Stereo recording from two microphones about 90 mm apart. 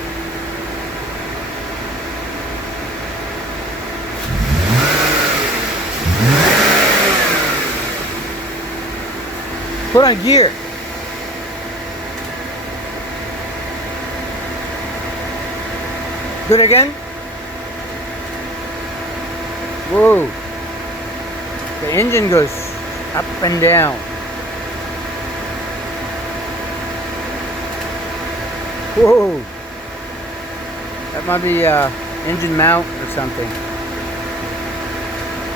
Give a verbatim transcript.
Put on gear. Do it again. Whoa. The engine goes up and down. Whoa. That might be uh, engine mount or something.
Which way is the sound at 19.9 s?
20° left (ahead or behind).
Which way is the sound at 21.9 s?
30° left (ahead or behind).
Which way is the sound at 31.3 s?
25° left (ahead or behind).